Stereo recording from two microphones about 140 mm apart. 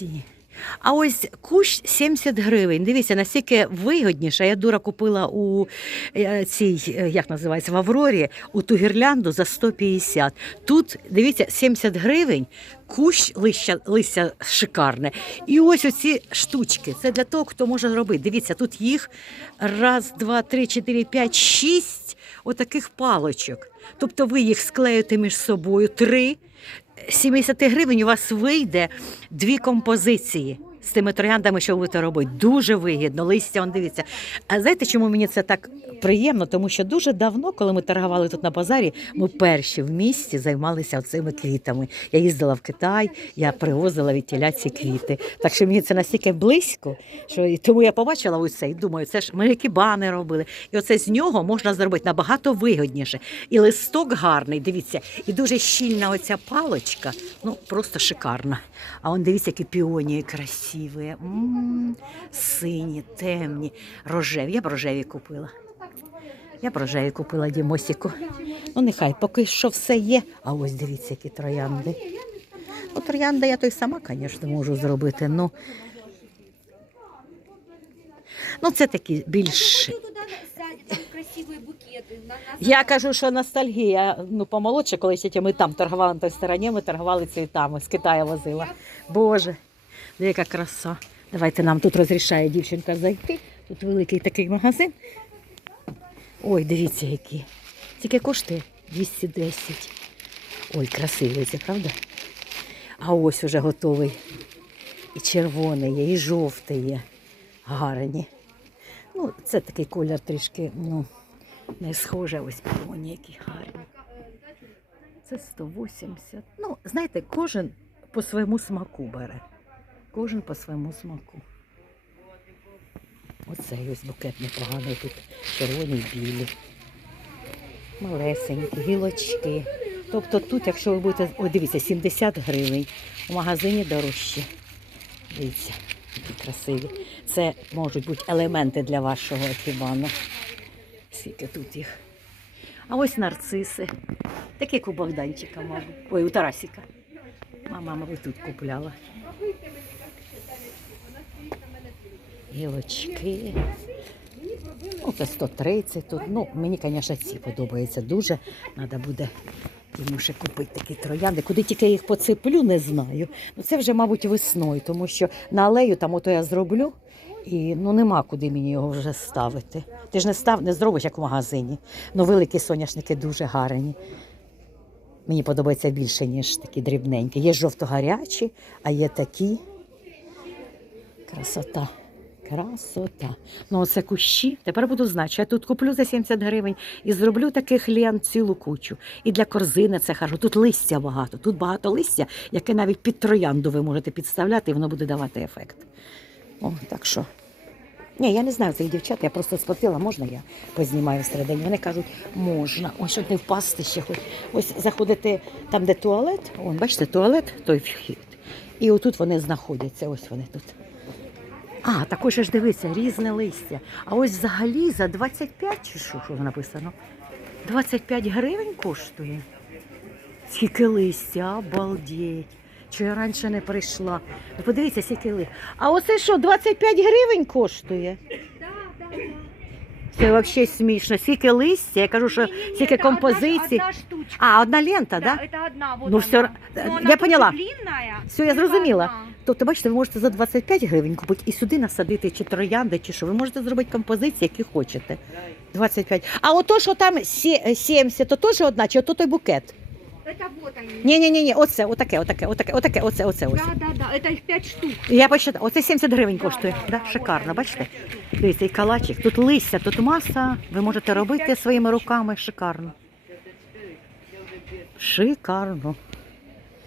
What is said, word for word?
А ось кущ сімдесят гривень. Дивіться, наскільки вигідніше. Я, дура, купила у цій, як називається, в Аврорі, у ту гірлянду за сто п'ятдесят. Тут, дивіться, сімдесят гривень, кущ, листя, листя шикарне. І ось оці штучки. Це для того, хто може робити. Дивіться, тут їх раз, два, три, чотири, п'ять, шість отаких палочок. Тобто ви їх склеюєте між собою, три. сімдесят гривень у вас вийде дві композиції з тими трояндами, що ви будете робити. Дуже вигідно, листя, он дивіться. А знаєте, чому мені це так приємно? Тому що дуже давно, коли ми торгували тут на базарі, ми перші в місті займалися цими квітами. Я їздила в Китай, я привозила від тіля ці квіти. Так що мені це настільки близько, що тому я побачила ось це і думаю, це ж ми які бани робили. І оце з нього можна зробити набагато вигідніше. І листок гарний, дивіться, і дуже щільна оця палочка, ну просто шикарна. А он дивіться, які піонії красиві. М-м-м, сині, темні, рожеві. Я б рожеві купила. Я б рожеві купила Дімосіку. Ну нехай, поки що все є. А ось дивіться, які троянди. Ну, троянди я то й сама, звісно, можу зробити. Ну, ну це такі більш... Я кажу, що ностальгія, ну, помолодше, коли ще ми там торгували на той стороні, ми торгували цвітами, з Китаю возила. Боже, яка краса. Давайте, нам тут розрішає дівчинка зайти. Тут великий такий магазин. Ой, дивіться, які. Тільки коштує двісті десять. Ой, красивий це, правда? А ось уже готовий. І червоний є, і жовтий є. Гарні. Ну, це такий колір трішки, ну, не схоже. Ось піоні, які гарні. Це сто вісімдесят. Ну, знаєте, кожен по своєму смаку бере. Кожен по своєму смаку. Оцей ось букет непоганий, тут червоні, білі, малесенькі, гілочки. Тобто тут, якщо ви будете, о, дивіться, сімдесят гривень, у магазині дорожче. Дивіться, які красиві. Це можуть бути елементи для вашого екібану. Скільки тут їх. А ось нарциси. Такі, як у Богданчика, мабуть. Ой, у Тарасіка. Мама, мабуть, тут купляла. Гілочки. Ну, це сто тридцять тут. Ну, мені, звісно, ці подобаються дуже. Треба буде йому ще купити такі троянди. Куди тільки їх поцеплю, не знаю. Ну, це вже, мабуть, весною, тому що на алею там ото я зроблю. І, ну, нема куди мені його вже ставити. Ти ж не, став, не зробиш, як в магазині. Ну, великі соняшники дуже гарні. Мені подобається більше, ніж такі дрібненькі. Є жовто-гарячі, а є такі. Красота. Красота. Ну, оце кущі. Тепер буду знати, що я тут куплю за сімдесят гривень і зроблю таких лент цілу кучу. І для корзини це хорошо. Тут листя багато. Тут багато листя, яке навіть під троянду ви можете підставляти, і воно буде давати ефект. О, так що. Ні, я не знаю цих дівчат, я просто схватила, можна я познімаю всередині? Вони кажуть, можна. Ось, щоб не впасти ще хоч. Ось заходите там, де туалет. Вон, бачите, туалет, той вхід. І отут вони знаходяться, ось вони тут. А, також ж дивіться, різне листя. А ось взагалі за двадцять п'ять, чи що, що написано? двадцять п'ять гривень коштує. Скільки листя, обалдеть. Що я раніше не прийшла. Ви подивіться, скільки листя. А оце що, двадцять п'ять гривень коштує? Це взагалі смішно. Скільки листя, я кажу, що скільки композицій. Одна, одна а, одна лента, так? Да? Да? Одна, вот ну, все... Я поняла. Длинная, все, я зрозуміла. Одна. Тобто, бачите, ви можете за двадцять п'ять гривень купити і сюди насадити чи троянди, чи що. Ви можете зробити композиції, які хочете. двадцять п'ять. А ото, що там сімдесят, то теж одна, чи ото той букет? Это вот они. Ні-ні-ні, оце, отаке, отаке, отаке, отаке, оце, оце, ось. Да, да, да, это їх п'ять штук. Я посчитала, оце сімдесят гривень коштує, да, да, шикарно, бачите? Дивіться, і калачик, тут листя, тут маса, ви можете робити своїми руками, шикарно. Шикарно.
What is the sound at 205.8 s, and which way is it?
A woman's voice, 55° left (ahead or behind).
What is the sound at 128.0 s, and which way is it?
Speech, 40° left (ahead or behind).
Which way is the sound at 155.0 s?
25° left (ahead or behind).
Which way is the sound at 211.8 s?
25° left (ahead or behind).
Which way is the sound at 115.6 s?
15° left (ahead or behind).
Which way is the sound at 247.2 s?
20° left (ahead or behind).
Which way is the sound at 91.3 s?
10° left (ahead or behind).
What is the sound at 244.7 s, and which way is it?
Speech, 15° left (ahead or behind).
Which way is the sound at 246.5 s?
15° right (ahead or behind).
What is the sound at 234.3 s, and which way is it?
Speech, 15° left (ahead or behind).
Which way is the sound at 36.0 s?
40° left (ahead or behind).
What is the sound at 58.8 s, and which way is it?
Speech, 20° left (ahead or behind).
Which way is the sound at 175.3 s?
25° left (ahead or behind).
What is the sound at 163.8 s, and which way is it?
Speech, 30° left (ahead or behind).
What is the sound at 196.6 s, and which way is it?
Speech, 5° left (ahead or behind).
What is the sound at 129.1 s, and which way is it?
Speech, 70° left (ahead or behind).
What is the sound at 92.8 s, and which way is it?
Speech, 85° left.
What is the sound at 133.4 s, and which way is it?
Speech, 15° left (ahead or behind).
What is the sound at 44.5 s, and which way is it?
Speech, 40° left (ahead or behind).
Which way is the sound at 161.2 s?
30° left (ahead or behind).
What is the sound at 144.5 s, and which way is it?
A woman's voice, 10° right (ahead or behind).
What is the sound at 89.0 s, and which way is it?
Speech, 25° left (ahead or behind).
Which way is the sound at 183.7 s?
20° left (ahead or behind).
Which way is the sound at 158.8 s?
15° left (ahead or behind).